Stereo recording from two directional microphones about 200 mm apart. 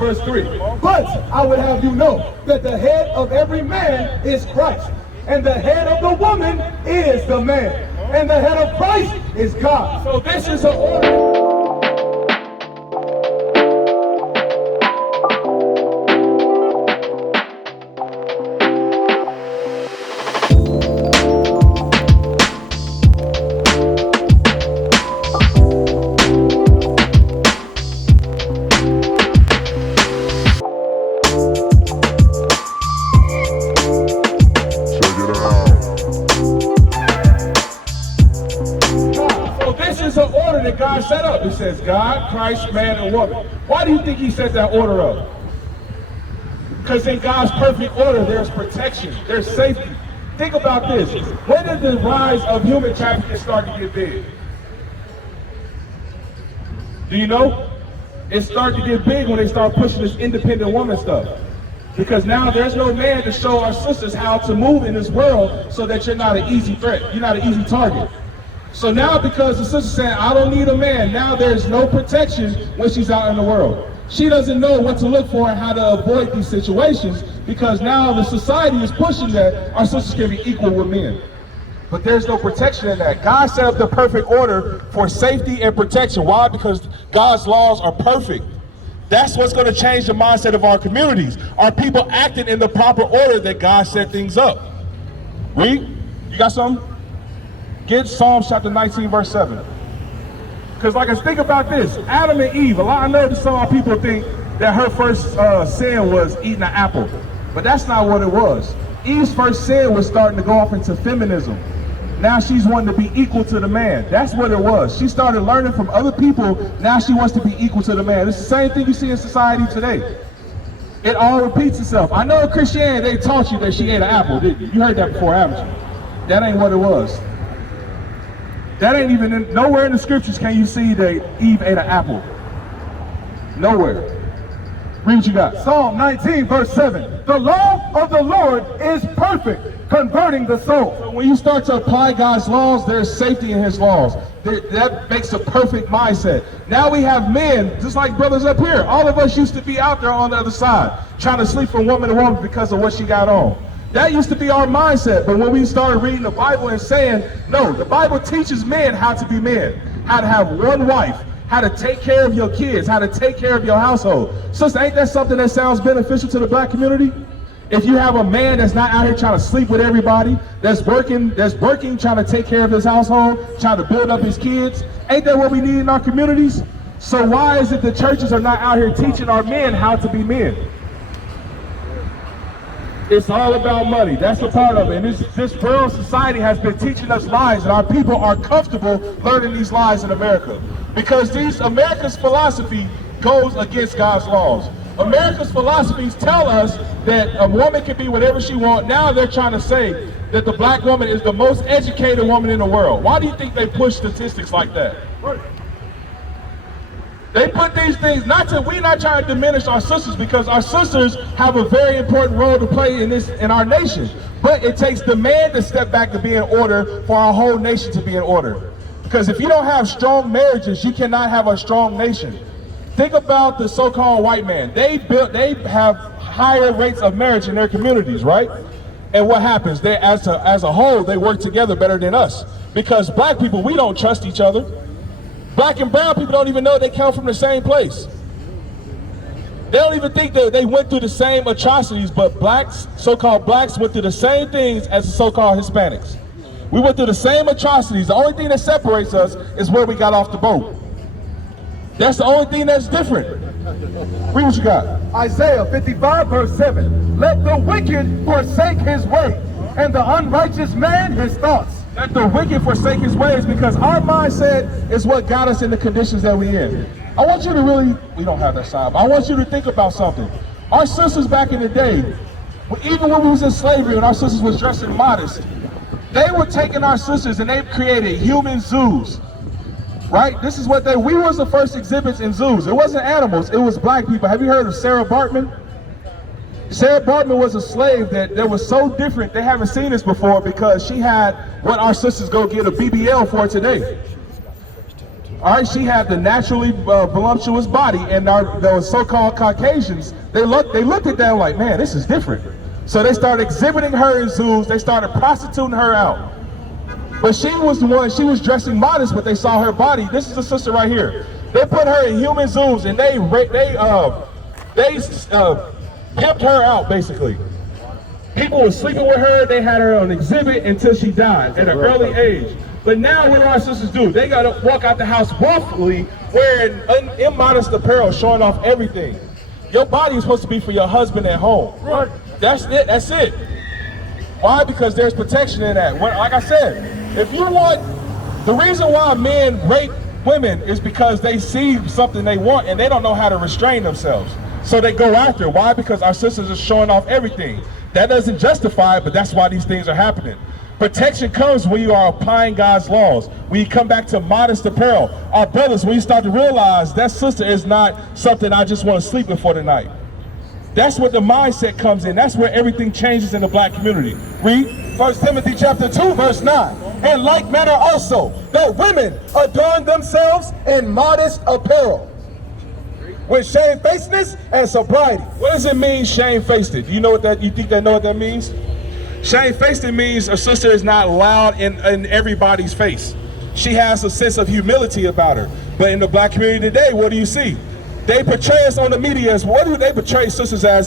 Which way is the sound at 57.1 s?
10° right (ahead or behind).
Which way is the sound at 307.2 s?
20° right (ahead or behind).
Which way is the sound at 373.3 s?
35° right (ahead or behind).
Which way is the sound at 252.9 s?
20° right (ahead or behind).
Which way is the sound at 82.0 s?
20° right (ahead or behind).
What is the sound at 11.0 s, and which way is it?
Music, centre (ahead or behind).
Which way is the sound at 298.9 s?
20° right (ahead or behind).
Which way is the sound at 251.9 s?
25° right (ahead or behind).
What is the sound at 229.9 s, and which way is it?
A man's voice, 25° right (ahead or behind).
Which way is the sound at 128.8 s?
10° right (ahead or behind).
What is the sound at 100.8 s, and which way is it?
A man's voice, 10° right (ahead or behind).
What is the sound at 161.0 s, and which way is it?
A man's voice, 15° right (ahead or behind).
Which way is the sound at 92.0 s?
40° right (ahead or behind).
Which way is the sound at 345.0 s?
45° right (ahead or behind).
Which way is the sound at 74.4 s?
20° right (ahead or behind).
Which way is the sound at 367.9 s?
35° right (ahead or behind).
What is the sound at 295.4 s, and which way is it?
A man's voice, 20° right (ahead or behind).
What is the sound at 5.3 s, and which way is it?
A man's voice, 15° right (ahead or behind).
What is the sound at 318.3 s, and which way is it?
A man's voice, 40° right (ahead or behind).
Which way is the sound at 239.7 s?
25° right (ahead or behind).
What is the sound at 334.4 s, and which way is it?
A man's voice, 25° right (ahead or behind).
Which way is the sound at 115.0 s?
15° right (ahead or behind).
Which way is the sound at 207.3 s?
25° right (ahead or behind).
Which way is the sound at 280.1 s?
20° right (ahead or behind).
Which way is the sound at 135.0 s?
15° right (ahead or behind).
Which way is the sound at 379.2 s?
60° right (ahead or behind).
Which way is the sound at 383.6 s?
35° right (ahead or behind).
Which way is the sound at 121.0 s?
15° right (ahead or behind).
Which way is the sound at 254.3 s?
20° right (ahead or behind).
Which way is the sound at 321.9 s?
45° right (ahead or behind).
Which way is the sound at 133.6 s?
15° right (ahead or behind).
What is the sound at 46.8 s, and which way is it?
A man's voice, 15° right (ahead or behind).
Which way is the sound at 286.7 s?
20° right (ahead or behind).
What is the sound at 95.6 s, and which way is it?
A man's voice, 35° right (ahead or behind).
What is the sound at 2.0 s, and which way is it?
A man's voice, 15° right (ahead or behind).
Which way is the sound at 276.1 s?
20° right (ahead or behind).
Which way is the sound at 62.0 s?
10° right (ahead or behind).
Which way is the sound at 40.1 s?
15° right (ahead or behind).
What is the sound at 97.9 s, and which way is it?
A man's voice, 30° right (ahead or behind).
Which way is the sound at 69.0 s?
20° right (ahead or behind).